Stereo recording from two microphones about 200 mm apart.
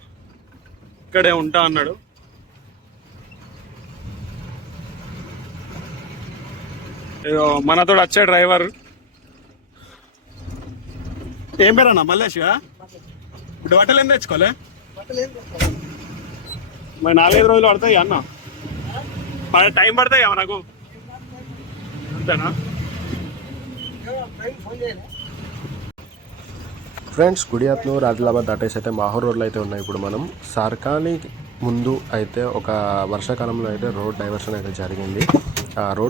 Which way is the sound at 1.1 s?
10° left (ahead or behind).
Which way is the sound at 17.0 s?
30° left (ahead or behind).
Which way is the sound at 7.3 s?
10° left (ahead or behind).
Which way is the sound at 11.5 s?
30° left (ahead or behind).